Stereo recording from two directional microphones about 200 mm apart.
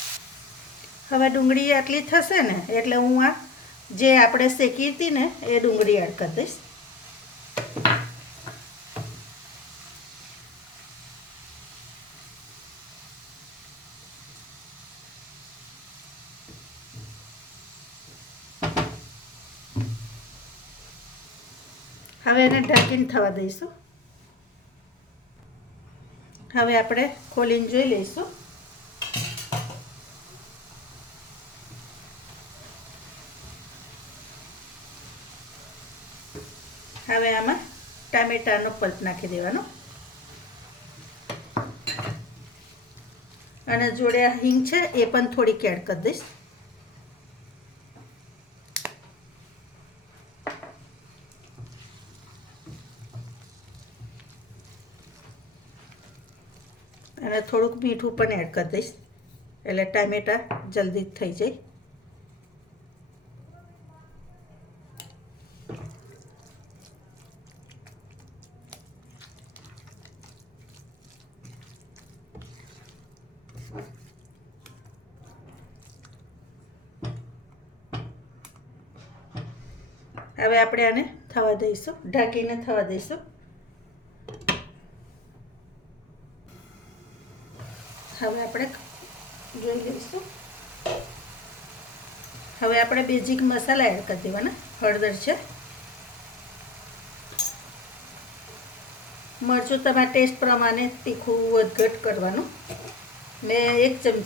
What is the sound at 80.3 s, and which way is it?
A woman's voice, 50° left (ahead or behind).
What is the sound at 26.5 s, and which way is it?
A woman's voice, 50° left (ahead or behind).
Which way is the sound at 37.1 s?
45° left (ahead or behind).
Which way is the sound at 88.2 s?
50° left (ahead or behind).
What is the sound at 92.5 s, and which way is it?
Speech, 45° left (ahead or behind).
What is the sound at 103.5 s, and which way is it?
Speech, 40° left (ahead or behind).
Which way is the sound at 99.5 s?
40° left (ahead or behind).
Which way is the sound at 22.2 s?
60° left (ahead or behind).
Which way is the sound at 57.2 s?
50° left (ahead or behind).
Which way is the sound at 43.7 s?
45° left (ahead or behind).